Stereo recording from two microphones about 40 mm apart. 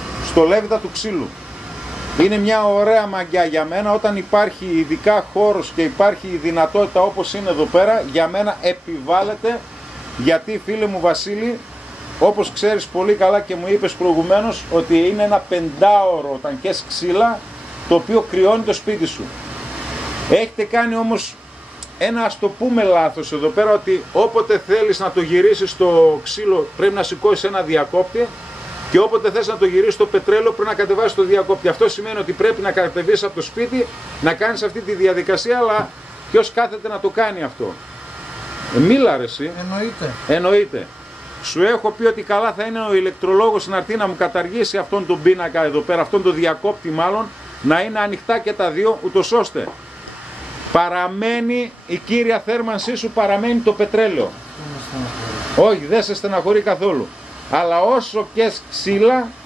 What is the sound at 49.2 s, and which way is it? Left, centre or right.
Speech, centre.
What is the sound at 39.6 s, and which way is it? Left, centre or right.
Speech, left.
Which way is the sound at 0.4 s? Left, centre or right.
Centre.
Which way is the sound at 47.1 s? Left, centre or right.
Centre.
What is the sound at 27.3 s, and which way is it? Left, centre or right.
Speech, centre.